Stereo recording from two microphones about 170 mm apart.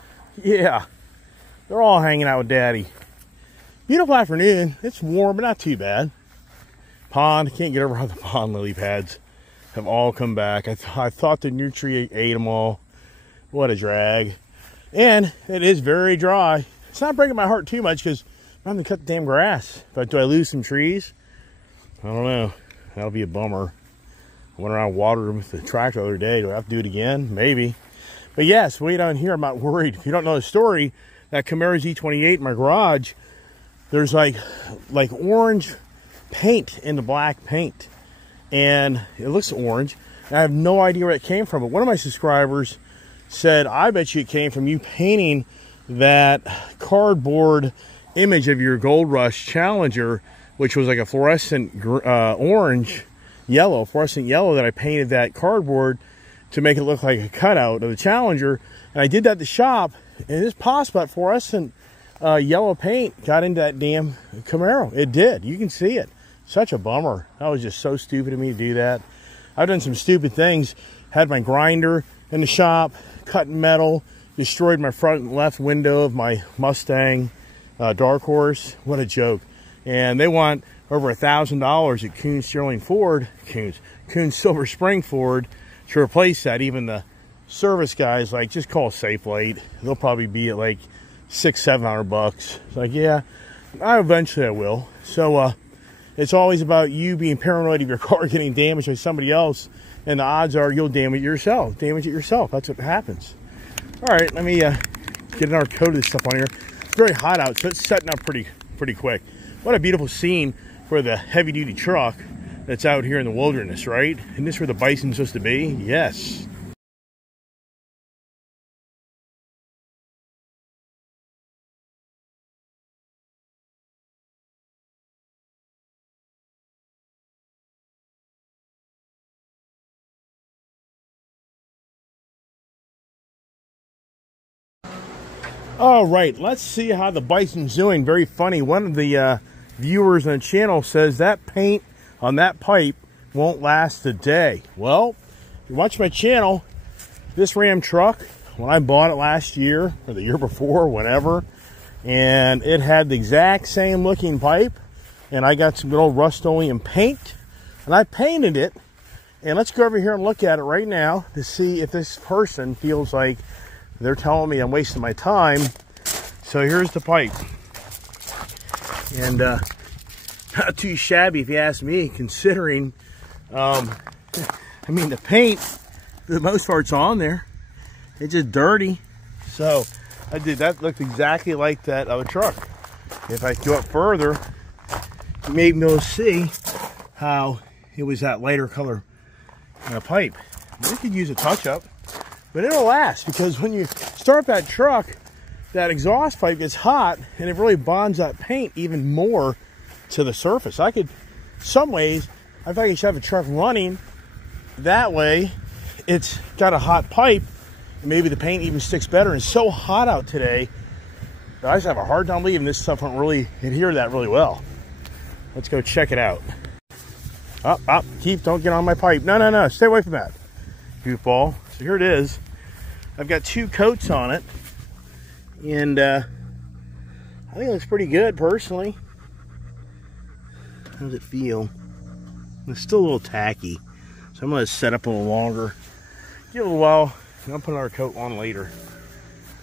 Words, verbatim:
Yeah, they're all hanging out with Daddy. Beautiful afternoon. It's warm, but not too bad. Pond, can't get over how the pond lily pads have all come back. I, th I thought the nutria ate them all. What a drag. And it is very dry. It's not breaking my heart too much because I'm going to cut the damn grass. But do I lose some trees? I don't know. That'll be a bummer. I went around watering with the tractor the other day. Do I have to do it again? Maybe. But yes, way down here, I'm not worried. If you don't know the story, that Camaro Z twenty-eight in my garage, there's like, like orange paint in the black paint. And it looks orange. And I have no idea where it came from. But one of my subscribers said, I bet you it came from you painting that cardboard image of your Gold Rush Challenger, which was like a fluorescent uh, orange, yellow, fluorescent yellow, that I painted that cardboard to make it look like a cutout of the Challenger. And I did that at the shop, and it's possible that fluorescent uh, yellow paint got into that damn Camaro. It did. You can see it. Such a bummer. That was just so stupid of me to do that. I've done some stupid things. Had my grinder in the shop, cutting metal, destroyed my front and left window of my Mustang uh, Dark Horse. What a joke. And they want over a thousand dollars at Kuhn Sterling Ford, Kuhn's, Kuhn Silver Spring Ford, to replace that. Even the service guys like, just call Safelite. They'll probably be at like six, seven hundred bucks. It's like, yeah, I eventually I will. So uh, it's always about you being paranoid of your car getting damaged by somebody else, and the odds are you'll damage it yourself. Damage it yourself. That's what happens. All right, let me uh, get another coat of this stuff on here. It's very hot out, so it's setting up pretty, pretty quick. What a beautiful scene for the heavy-duty truck that's out here in the wilderness, right? Isn't this where the bison's supposed to be? Yes. All right, let's see how the bison's doing. Very funny. One of the uh, viewers on the channel says that paint on that pipe won't last a day. Well, if you watch my channel, this Ram truck, when I bought it last year or the year before, whenever, and it had the exact same looking pipe, and I got some good old Rust-Oleum paint, and I painted it. And let's go over here and look at it right now to see if this person feels like they're telling me I'm wasting my time. So here's the pipe. And uh, not too shabby if you ask me, considering, um, I mean, the paint, for the most part's on there. It's just dirty. So I did, that looked exactly like that other truck. If I go up further, you may be able to see how it was that lighter color uh, pipe. We could use a touch-up. But it'll last, because when you start that truck, that exhaust pipe gets hot and it really bonds that paint even more to the surface. I could, some ways, I think I should have a truck running. That way, it's got a hot pipe. And maybe the paint even sticks better. It's so hot out today that I just have a hard time believing this stuff won't really adhere to that really well. Let's go check it out. Up, up, keep, don't get on my pipe. No, no, no, stay away from that, goofball. So here it is. I've got two coats on it, and uh, I think it looks pretty good personally. How does it feel? It's still a little tacky, so I'm going to set up a little longer. Give it a while, and I'll put another coat on later.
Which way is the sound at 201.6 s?
20° left (ahead or behind).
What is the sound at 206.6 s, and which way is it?
Speech, 20° left (ahead or behind).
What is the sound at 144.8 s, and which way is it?
Speech, 25° left (ahead or behind).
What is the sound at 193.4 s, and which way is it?
Speech, 25° left (ahead or behind).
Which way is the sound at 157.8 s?
20° left (ahead or behind).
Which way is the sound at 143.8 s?
15° left (ahead or behind).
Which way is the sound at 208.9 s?
20° left (ahead or behind).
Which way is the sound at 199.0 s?
25° left (ahead or behind).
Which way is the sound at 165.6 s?
Centre (ahead or behind).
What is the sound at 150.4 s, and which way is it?
Speech, 15° left (ahead or behind).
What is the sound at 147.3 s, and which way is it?
Speech, 20° left (ahead or behind).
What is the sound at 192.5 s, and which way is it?
Speech, 5° left (ahead or behind).